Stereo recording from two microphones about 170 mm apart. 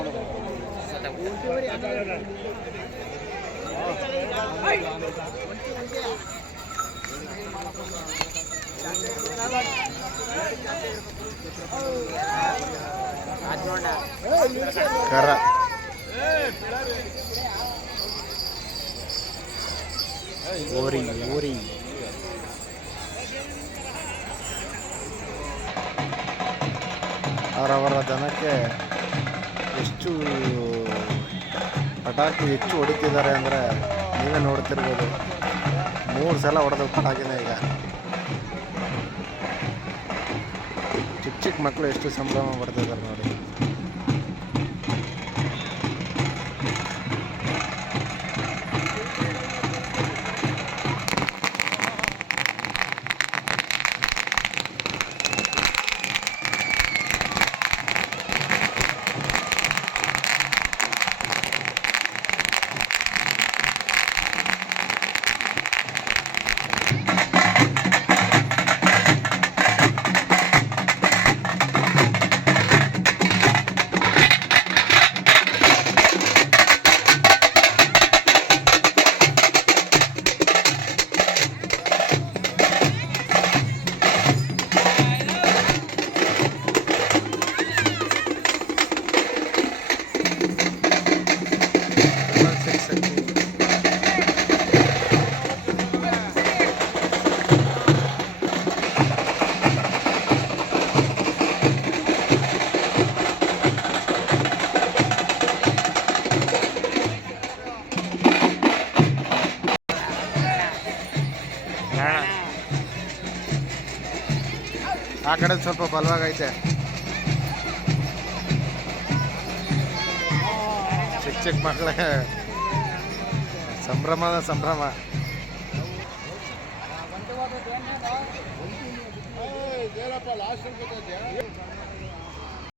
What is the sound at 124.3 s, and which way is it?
A man's voice, 20° left (ahead or behind).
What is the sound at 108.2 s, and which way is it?
Music, 30° left (ahead or behind).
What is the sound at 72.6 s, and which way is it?
Music, 15° left (ahead or behind).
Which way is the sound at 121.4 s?
Centre (ahead or behind).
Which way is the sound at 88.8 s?
55° left (ahead or behind).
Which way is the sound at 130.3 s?
65° left (ahead or behind).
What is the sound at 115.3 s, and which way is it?
Speech, 15° left (ahead or behind).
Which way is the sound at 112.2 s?
45° left (ahead or behind).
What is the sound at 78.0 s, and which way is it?
Music, 35° left (ahead or behind).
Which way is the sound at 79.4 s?
60° left (ahead or behind).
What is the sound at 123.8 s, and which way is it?
Speech, 5° left (ahead or behind).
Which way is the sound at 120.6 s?
40° left (ahead or behind).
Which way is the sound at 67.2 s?
15° left (ahead or behind).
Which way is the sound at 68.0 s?
Centre (ahead or behind).